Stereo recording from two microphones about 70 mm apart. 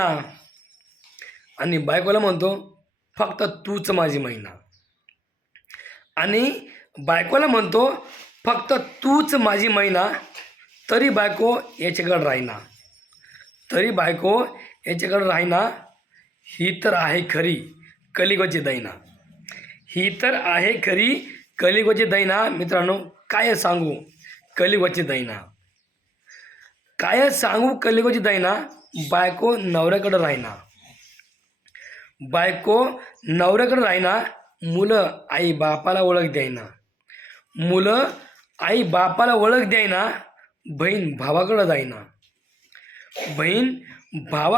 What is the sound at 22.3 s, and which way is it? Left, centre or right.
Speech, left.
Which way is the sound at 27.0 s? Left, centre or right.
Left.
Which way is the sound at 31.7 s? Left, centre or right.
Left.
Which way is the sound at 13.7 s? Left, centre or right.
Left.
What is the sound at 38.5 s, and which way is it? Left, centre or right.
Speech, left.